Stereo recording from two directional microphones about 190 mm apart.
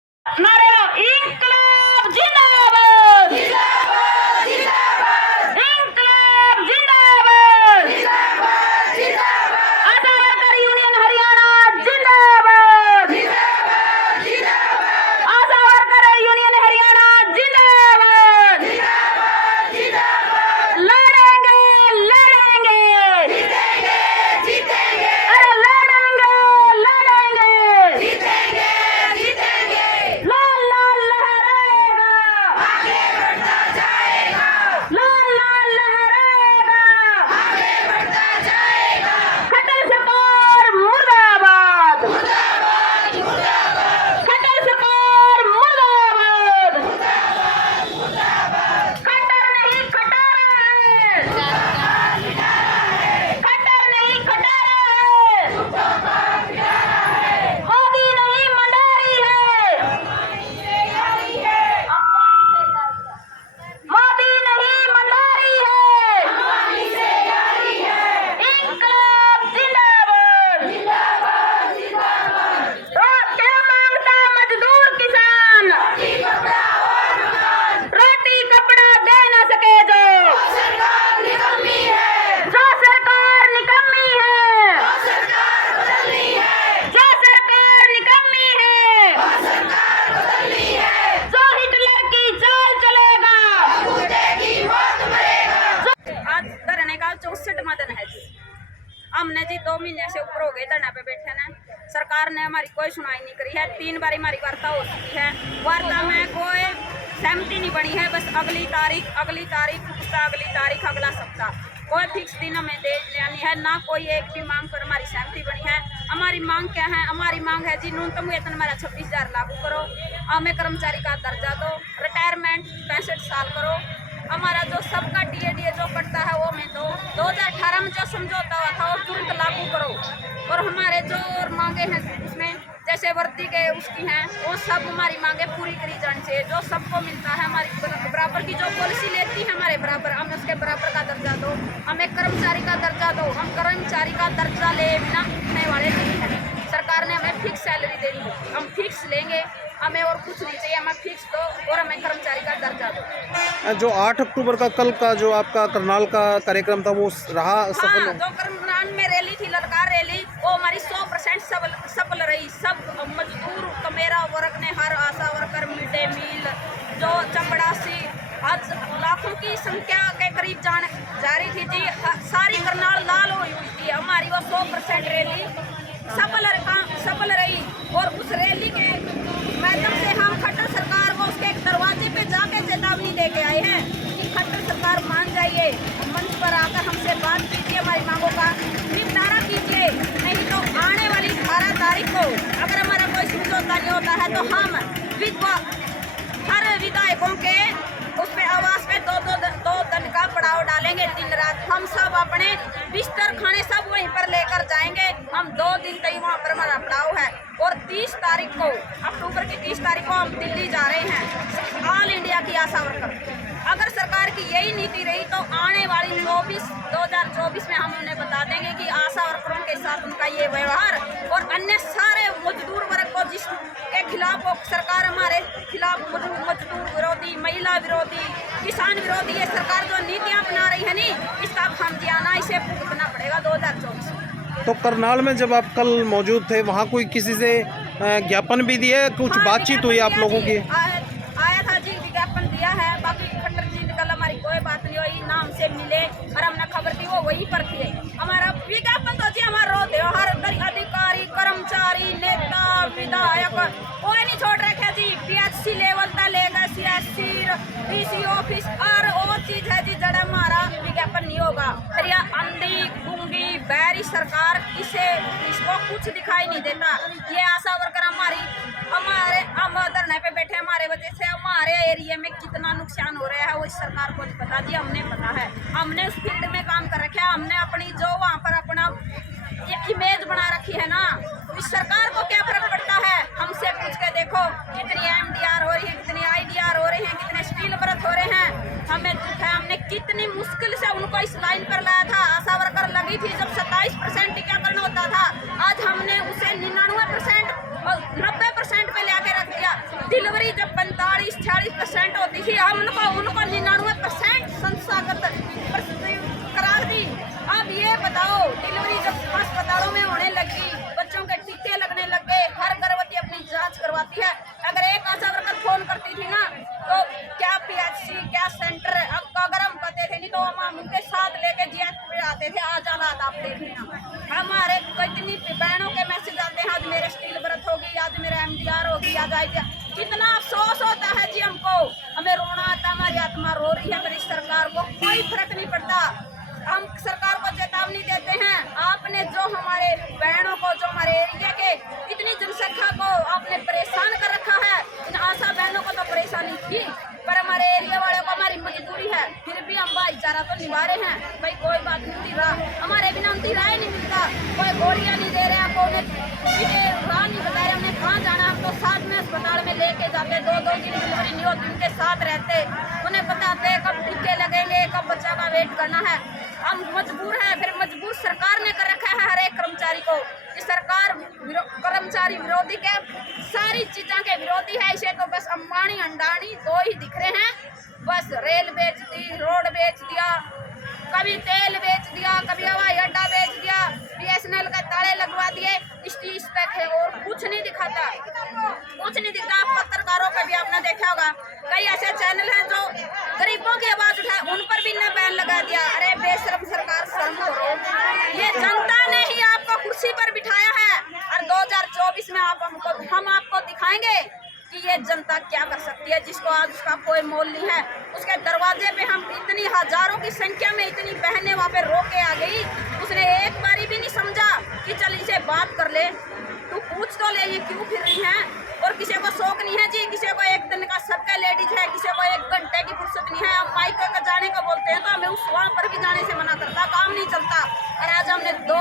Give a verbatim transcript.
नारे लाओ, इंकलाब जिंदाबाद, जिंदाबाद, जिंदाबाद, इंकलाब जिंदाबाद, जिंदाबाद, जिंदाबाद, आशा वर्कर यूनियन हरियाणा जिंदाबाद, जिंदाबाद, जिंदाबाद, आशा वर्कर यूनियन हरियाणा जिंदाबाद, जिंदाबाद, जिंदाबाद, लड़ेंगे लड़ेंगे जीतेंगे जीतेंगे, अरे लड़ेंगे लड़ेंगे जीतेंगे जीतेंगे, लाल लाल लहराएगा आगे बढ़ता जाएगा, लाल लाल लहराएगा आगे बढ़ता जाएगा, खट्टर सरकार मुर्दाबाद, मुर्दाबाद मुर्दाबाद, खट्टर सरकार मुर्दाबाद, मुर्दाबाद मुर्दाबाद, खट्टर नहीं खटारा है, सरकार खटारा है, खट्टर नहीं खटारा है, सरकार खटारा है, मोदी नहीं मंडारी है, यारी है, मोदी नहीं मंडारी है, हमारी से यारी है, इंकलाब जिंदाबाद, जिंदाबाद जिंदाबाद, रोज क्या मांगता मजदूर किसान, रोटी कपड़ा और मकान, रोटी कपड़ा दे न सके जो सरकार निकम्मी है, जो सरकार निकम्मी है, जो सरकार बदलनी है, जो सरकार निकम्मी है, जो सरकार बदलनी है, जो हिटलर की चाल चलेगा बूढ़े की मौत मरेगा। आज धरने का चौसठवां दिन है जी। हमने जी दो महीने से ऊपर हो गए धरना पे बैठे ना, सरकार ने हमारी कोई सुनाई नहीं करी है। तीन बार हमारी वार्ता हो चुकी है, वार्ता में कोई सहमति नहीं बनी है, बस अगली तारीख अगली तारीख उसका अगली तारीख अगला सप्ताह, कोई फिक्स दिन हमें दे देनी है ना, कोई एक भी मांग पर हमारी सहमति बनी है। हमारी मांग क्या है? हमारी मांग है जी न्यूनतम वेतन हमारा छब्बीस हजार लागू करो, हमें कर्मचारी का दर्जा दो, रिटायरमेंट पैंसठ साल करो, हमारा जो सबका डी ए डी ए जो कटता है वो हमें दो, दो हजार अठारह में जो समझौता हुआ था वो तुरंत लागू करो, और हमारे जो और मांगे हैं उसमें जैसे वर्दी के उसकी हैं वो सब हमारी मांगे पूरी करी जानी चाहिए, जो सबको मिलता है हमारी बराबर की जो पॉलिसी लेती है हमारे बराबर, हमें उसके बराबर का दर्जा दो, हमें कर्मचारी का दर्जा दो, हम कर्मचारी का दर्जा ले बिना उठने वाले नहीं हैं। सरकार ने हमें फिक्स सैलरी देनी है, हम फिक्स लेंगे, हमें और कुछ नहीं चाहिए, हमें फिक्स दो और हमें कर्मचारी का दर्जा दो। जो आठ अक्टूबर का कल का जो आपका करनाल का कार्यक्रम था वो रहा सफल? हाँ, जो करनाल में रैली थी, ललकार रैली, वो हमारी सौ परसेंट सफल सफल रही। सब मजदूर कमेरा वर्ग ने, हर आशा वर्कर, मिड डे मील, जो चपड़ासी, आज लाखों की संख्या के करीब जान जा रही थी जी, सारी करनाल लाल हुई हुई थी। हमारी वो सौ परसेंट रैली सफल सफल रही, और उस रैली के माध्यम से हम खट्टर सरकार को उसके दरवाजे पे जाके चेतावनी दे के आए हैं कि खट्टर सरकार मान जाइए, मंच पर आकर हमसे बात कीजिए, हमारी मांगों का निपटारा कीजिए, नहीं तो आने वाली अठारह तारीख को अगर हमारा कोई समझौता नहीं होता है तो हम विधवा हर विधायकों के उस पे आवास पे दो दो दन, दो दिन का पड़ाव डालेंगे दिन रात, हम सब अपने बिस्तर खाने सब वहीं पर लेकर जाएंगे, हम दो दिन तक वहाँ पर हमारा पड़ाव है। और तीस तारीख को अक्टूबर की तीस तारीख को हम दिल्ली जा रहे हैं, ऑल इंडिया की आशा वर्कर। अगर सरकार की यही नीति रही तो आने वाली चौबीस दो हजार चौबीस में हम उन्हें बता देंगे कि आशा वर्करों के साथ उनका ये व्यवहार और अन्य सारे मजदूर वर्ग को जिस के खिलाफ सरकार हमारे खिलाफ मजदूर विरोधी, महिला विरोधी, किसान विरोधी ये सरकार जो नीतियाँ अपना रही है नी, इसका खामियाजा इसे भुगतना पड़ेगा दो हज़ार चौबीस में। तो करनाल में जब आप कल मौजूद थे वहाँ कोई किसी से ज्ञापन भी दिया, कुछ हाँ, बातचीत हुई आप लोगों की? आया था जी, विज्ञापन दिया है। बाकी खट्टर जी कल हमारी कोई बात नहीं हुई, ना हमसे मिले और हमने खबर दी वो वही पर थी। हमारा विज्ञापन तो जी हमारा रो दे, हर अधिकारी, कर्मचारी, नेता, विधायक कोई नहीं छोड़ रखे जी। पीएचसी लेवल तक लेकर सीएससी, डीसी ऑफिस और वो चीज है जी जड़ हमारा विज्ञापन नहीं होगा। फिर यह अंधी गूंगी बैरी सरकार इसे इसको कुछ दिखाई नहीं देता। ये आशा वर्कर हमारी हमारे हम धरने पे बैठे, हमारे वजह से हमारे एरिया में कितना नुकसान हो रहा है वो इस सरकार को पता जी, हमने पता है। हमने उस फील्ड में काम कर रखा है, हमने अपनी जो वहाँ पर अपना एक इमेज बना रखी है ना, तो इस सरकार को क्या फर्क पड़ता है? हमसे पूछ के देखो कितनी एमडीआर हो रही है, कितनी आईडीआर हो रही है, कितने स्टील व्रत हो रहे हैं। हमें दुख है, हमने कितनी मुश्किल से उनको इस लाइन पर लाया था। आशा वर्कर लगी थी जब सत्ताईस परसेंट टीकाकरण होता था, आज हमने उसे निन्यानवे परसेंट नब्बे परसेंट पे लेके रख दिया। डिलीवरी जब पैंतालीस छियालीस परसेंट होती थी, हम उनको उनको निन्यानवे परसेंट संस्थागत करा दी। अब ये बताओ, डिलीवरी जब अस्पतालों में होने लगी, बच्चों के टीके लगने लग गए, हर गर्भवती अपनी जांच करवाती है। अगर एक आशा वर्कर फोन करती थी ना, तो क्या पीएचसी क्या सेंटर, अब अगर हम कहते थे नहीं तो हम उनके साथ लेके जीएच पे आते थे। आज हालात आप देख लेना, हमारे कितनी बहनों के मैसेज आते हैं, आज मेरे स्टील व्रत होगी, आज मेरा एमडीआर होगी, आज आईडीआर। कितना अफसोस होता है जी हमको, हमें रोना आता, हमारी आत्मा रो रही है। मेरी सरकार को कोई फर्क नहीं पड़ता। हम सरकार को चेतावनी देते हैं, आपने जो हमारे बहनों को, जो हमारे एरिया के इतनी जनसंख्या को आपने परेशान कर रखा है। इन आशा बहनों को तो परेशानी थी, पर हमारे एरिया वालों को हमारी मजबूरी है, फिर भी हम भाईचारा तो निभा रहे हैं। भाई कोई बात नहीं रहा, हमारे बिना उनकी राय नहीं मिलता, कोई गोलियां नहीं दे रहे हैं, कोई राह नहीं बता रहे उन्हें कहाँ जाना। हम तो साथ में अस्पताल में लेके जाते, दो दो दिन डिलीवरी नहीं होती, उनके साथ रहते, उन्हें बताते कब टीके लगेंगे, कब बच्चा का वेट करना है। हम मजबूर हैं, फिर मजबूर सरकार ने कर रखा है हर एक कर्मचारी को। इस सरकार विरो, कर्मचारी विरोधी के सारी चीज़ों के विरोधी है। इसे तो बस अंबानी अंडानी दो ही दिख रहे हैं, बस रेल बेच दी, रोड बेच दिया, कभी तेल बेच दिया, कभी हवाई अड्डा बेच दिया, बीएसएनएल का ताले लगवा दिए। इस चीज तक है और कुछ नहीं दिखाता, कुछ नहीं दिखता। पत्रकारों पर भी आपने देखा होगा, कई ऐसे चैनल हैं जो गरीबों की आवाज उठाए, उन पर भी ने बैन लगा दिया। अरे बेशर्म सरकार, शर्म करो। ये जनता ने ही आपको कुर्सी पर बिठाया है और दो हज़ार चौबीस में आप हमको हम आपको दिखाएंगे कि ये जनता क्या कर सकती है, जिसको आज उसका कोई मोल नहीं है। उसके दरवाजे पे हम इतनी हजारों की संख्या में इतनी बहनें वहाँ पे रो के आ गई, उसने एक बारी भी नहीं समझा कि चल इसे बात कर ले, तू पूछ तो ले ये क्यों फिर रही हैं। और किसी को शौक नहीं है जी, किसी को एक दिन का सबका लेडीज है, किसी को एक घंटे की फुर्सत नहीं है। हम माइक का जाने को बोलते हैं तो हमें उस वहाँ पर भी जाने से मना करता, काम नहीं चलता। और आज हमने दो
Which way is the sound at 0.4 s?
35° right (ahead or behind).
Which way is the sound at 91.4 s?
30° right (ahead or behind).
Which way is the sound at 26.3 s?
20° left (ahead or behind).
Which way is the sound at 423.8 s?
15° left (ahead or behind).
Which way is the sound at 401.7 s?
15° left (ahead or behind).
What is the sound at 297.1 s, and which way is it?
Chatter, 20° left (ahead or behind).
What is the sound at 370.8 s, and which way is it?
Speech, 15° left (ahead or behind).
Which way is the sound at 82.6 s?
5° right (ahead or behind).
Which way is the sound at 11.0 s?
25° right (ahead or behind).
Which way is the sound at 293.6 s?
15° left (ahead or behind).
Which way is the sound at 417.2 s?
15° left (ahead or behind).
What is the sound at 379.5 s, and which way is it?
Speech, 20° left (ahead or behind).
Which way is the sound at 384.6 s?
20° left (ahead or behind).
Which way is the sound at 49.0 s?
50° right (ahead or behind).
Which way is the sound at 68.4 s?
20° right (ahead or behind).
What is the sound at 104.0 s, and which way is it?
Speech, centre (ahead or behind).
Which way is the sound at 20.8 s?
55° right (ahead or behind).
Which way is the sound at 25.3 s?
10° right (ahead or behind).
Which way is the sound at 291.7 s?
15° left (ahead or behind).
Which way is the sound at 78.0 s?
55° right (ahead or behind).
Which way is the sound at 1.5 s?
30° right (ahead or behind).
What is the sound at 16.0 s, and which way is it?
Wind instrument, 30° right (ahead or behind).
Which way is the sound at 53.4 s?
35° right (ahead or behind).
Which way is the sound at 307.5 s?
15° left (ahead or behind).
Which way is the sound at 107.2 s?
5° left (ahead or behind).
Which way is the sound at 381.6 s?
20° left (ahead or behind).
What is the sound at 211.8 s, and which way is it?
A man's voice, 15° left (ahead or behind).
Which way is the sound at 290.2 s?
15° left (ahead or behind).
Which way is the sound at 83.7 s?
10° left (ahead or behind).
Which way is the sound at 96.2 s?
5° left (ahead or behind).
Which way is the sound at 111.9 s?
5° left (ahead or behind).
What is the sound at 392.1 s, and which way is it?
Chatter, 15° left (ahead or behind).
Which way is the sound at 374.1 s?
15° left (ahead or behind).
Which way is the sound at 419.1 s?
15° left (ahead or behind).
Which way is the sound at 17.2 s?
50° right (ahead or behind).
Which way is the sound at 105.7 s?
15° left (ahead or behind).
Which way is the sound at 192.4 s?
55° left (ahead or behind).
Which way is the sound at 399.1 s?
Centre (ahead or behind).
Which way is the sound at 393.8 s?
20° left (ahead or behind).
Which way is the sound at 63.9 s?
10° right (ahead or behind).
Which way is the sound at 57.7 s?
30° right (ahead or behind).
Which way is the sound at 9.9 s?
90° right.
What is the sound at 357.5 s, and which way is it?
Vehicle, 20° left (ahead or behind).